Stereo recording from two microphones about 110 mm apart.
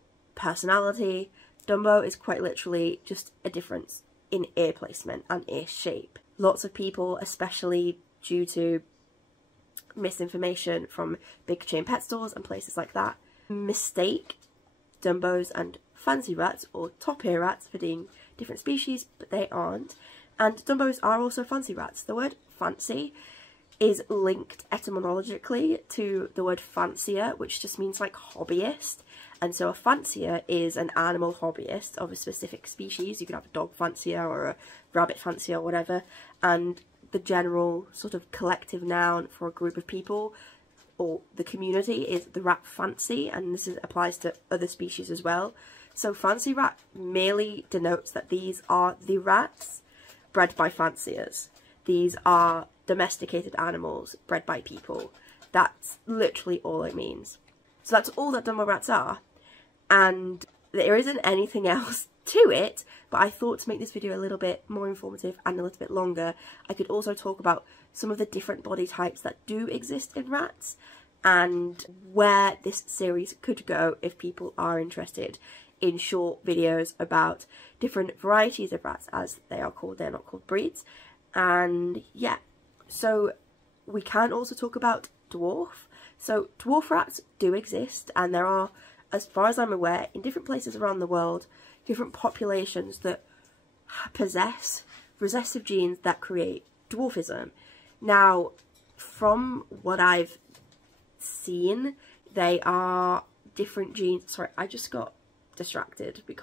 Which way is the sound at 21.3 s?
20° left (ahead or behind).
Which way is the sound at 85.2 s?
15° left (ahead or behind).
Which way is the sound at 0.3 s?
20° left (ahead or behind).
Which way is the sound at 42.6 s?
15° left (ahead or behind).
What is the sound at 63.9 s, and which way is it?
Speech, 20° left (ahead or behind).